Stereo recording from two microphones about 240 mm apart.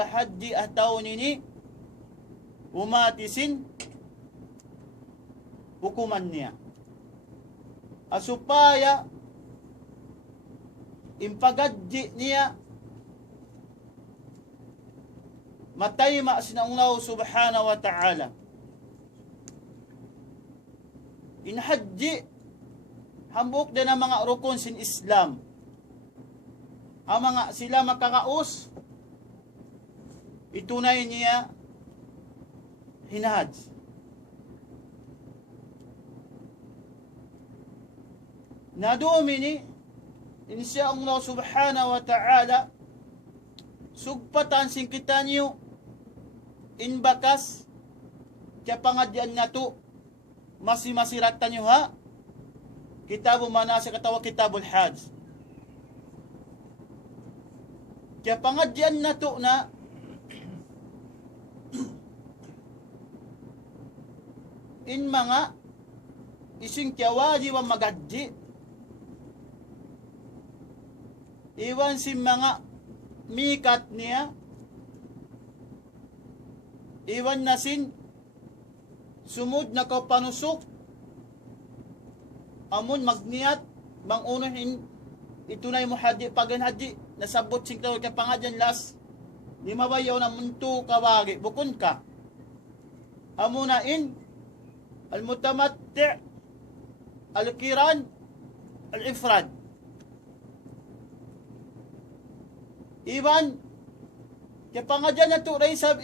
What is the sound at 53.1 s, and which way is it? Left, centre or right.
A man's voice, left.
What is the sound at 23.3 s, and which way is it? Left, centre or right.
A man's voice, left.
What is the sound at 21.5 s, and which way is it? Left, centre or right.
A man's voice, left.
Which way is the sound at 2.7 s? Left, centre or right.
Left.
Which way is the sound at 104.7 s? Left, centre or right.
Left.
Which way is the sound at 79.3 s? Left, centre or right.
Left.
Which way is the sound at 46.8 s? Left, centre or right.
Left.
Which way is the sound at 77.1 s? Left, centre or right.
Left.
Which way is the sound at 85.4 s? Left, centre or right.
Left.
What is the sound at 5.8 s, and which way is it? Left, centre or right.
A man's voice, left.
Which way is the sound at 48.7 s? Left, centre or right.
Left.